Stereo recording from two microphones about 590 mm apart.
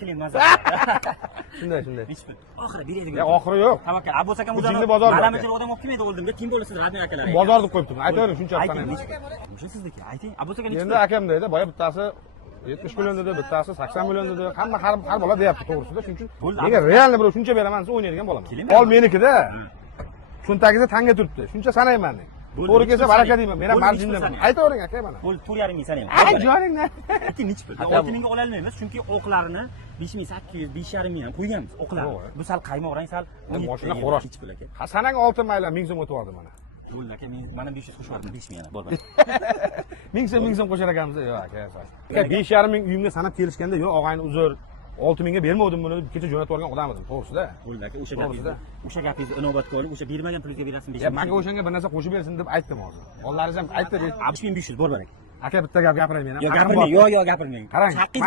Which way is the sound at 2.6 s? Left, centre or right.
Right.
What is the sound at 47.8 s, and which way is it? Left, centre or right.
A man's voice, right.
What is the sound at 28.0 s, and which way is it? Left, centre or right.
Speech, right.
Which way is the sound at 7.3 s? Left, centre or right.
Left.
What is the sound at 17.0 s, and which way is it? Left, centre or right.
A man's voice, left.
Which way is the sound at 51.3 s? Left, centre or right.
Left.